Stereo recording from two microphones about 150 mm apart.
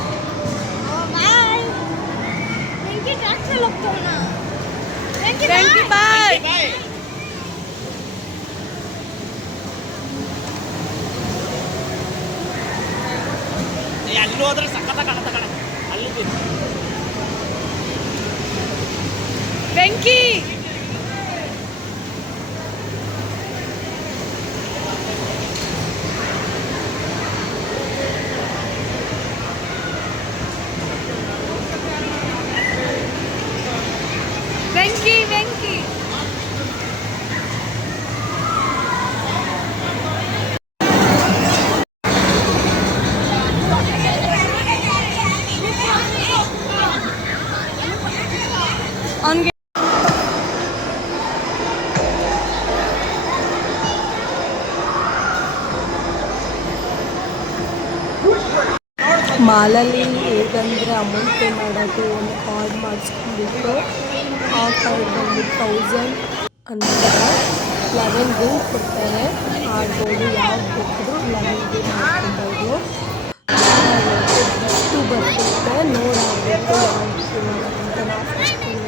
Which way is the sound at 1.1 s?
45° left (ahead or behind).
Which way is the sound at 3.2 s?
45° left (ahead or behind).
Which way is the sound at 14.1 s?
45° right (ahead or behind).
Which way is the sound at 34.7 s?
5° left (ahead or behind).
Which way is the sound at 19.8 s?
Centre (ahead or behind).